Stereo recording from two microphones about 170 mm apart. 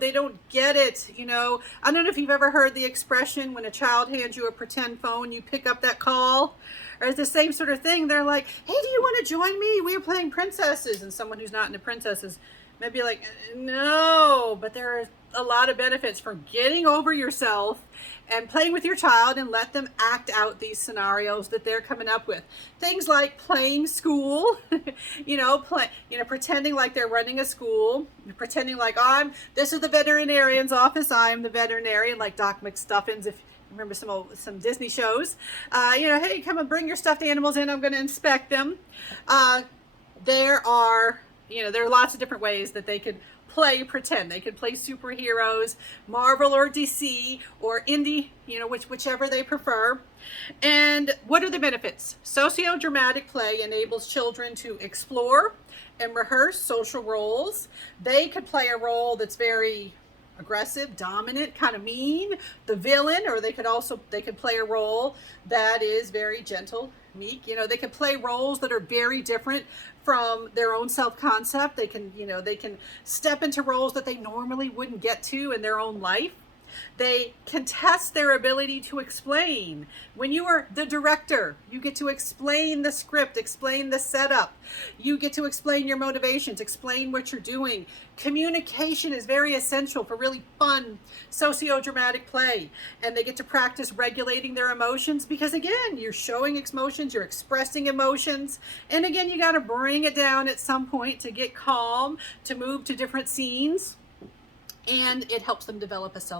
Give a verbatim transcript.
they don't get it, you know. I don't know if you've ever heard the expression, when a child hands you a pretend phone, you pick up that call. Or it's the same sort of thing. They're like, hey, do you want to join me? We are playing princesses. And someone who's not into princesses may be like, no. But there are a lot of benefits for getting over yourself and playing with your child and let them act out these scenarios that they're coming up with. Things like playing school, you know, play, you know, pretending like they're running a school, pretending like, oh, I'm, this is the veterinarian's office, I'm the veterinarian, like Doc McStuffins, if you remember some old, some Disney shows. Uh, you know, hey, come and bring your stuffed animals in, I'm going to inspect them. Uh, there are, you know, there are lots of different ways that they could play pretend. They could play superheroes, Marvel or D C or indie, you know, which whichever they prefer. And what are the benefits? Sociodramatic play enables children to explore and rehearse social roles. They could play a role that's very aggressive, dominant, kind of mean, the villain, or they could also, they could play a role that is very gentle, meek. You know, they could play roles that are very different from their own self-concept. They can, you know, they can step into roles that they normally wouldn't get to in their own life. They can test their ability to explain. When you are the director, you get to explain the script, explain the setup. You get to explain your motivations, explain what you're doing. Communication is very essential for really fun sociodramatic play. And they get to practice regulating their emotions because, again, you're showing emotions, you're expressing emotions. And again, you got to bring it down at some point to get calm, to move to different scenes. And it helps them develop a self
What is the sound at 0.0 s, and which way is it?
Speech, 10° left (ahead or behind).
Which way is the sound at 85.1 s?
20° left (ahead or behind).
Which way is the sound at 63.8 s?
20° left (ahead or behind).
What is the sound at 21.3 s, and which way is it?
A woman's voice, 15° left (ahead or behind).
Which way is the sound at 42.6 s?
10° left (ahead or behind).